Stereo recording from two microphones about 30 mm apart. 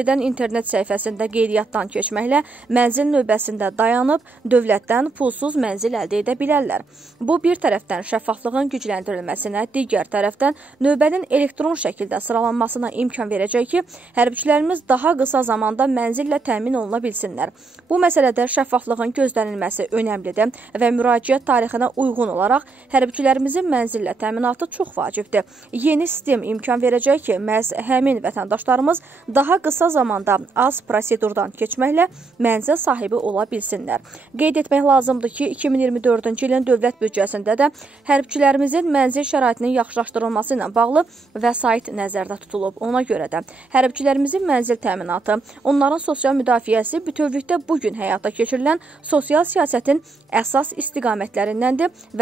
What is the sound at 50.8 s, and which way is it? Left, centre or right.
A woman's voice, right.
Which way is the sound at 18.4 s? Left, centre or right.
Right.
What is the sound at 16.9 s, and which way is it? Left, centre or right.
Speech, right.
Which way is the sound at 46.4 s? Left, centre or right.
Right.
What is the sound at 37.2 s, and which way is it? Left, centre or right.
A woman's voice, right.